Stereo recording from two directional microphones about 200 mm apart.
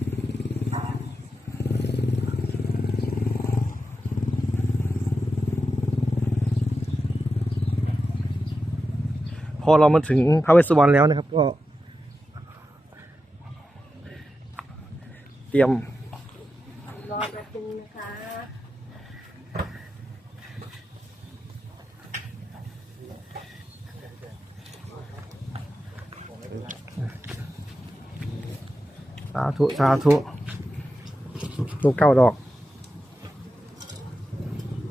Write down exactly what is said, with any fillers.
พอเรามาถึงท้าวเวสสุวรรณแล้วนะครับก็เตรียมรอแป๊บนึงนะคะสาธุสาธุลูกเก้าดอก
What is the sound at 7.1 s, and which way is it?
Motorcycle, 30° left (ahead or behind).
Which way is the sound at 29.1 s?
Centre (ahead or behind).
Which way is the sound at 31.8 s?
5° left (ahead or behind).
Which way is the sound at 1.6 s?
55° left (ahead or behind).